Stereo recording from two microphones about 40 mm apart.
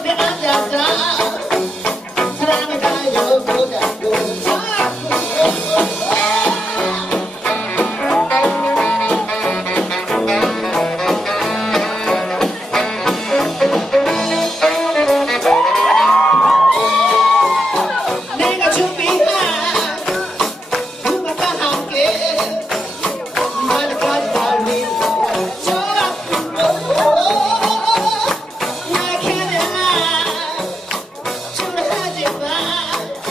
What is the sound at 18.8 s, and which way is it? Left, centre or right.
Music, centre.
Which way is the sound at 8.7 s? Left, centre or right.
Left.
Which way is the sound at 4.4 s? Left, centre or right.
Centre.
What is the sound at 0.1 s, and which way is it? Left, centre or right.
Music, centre.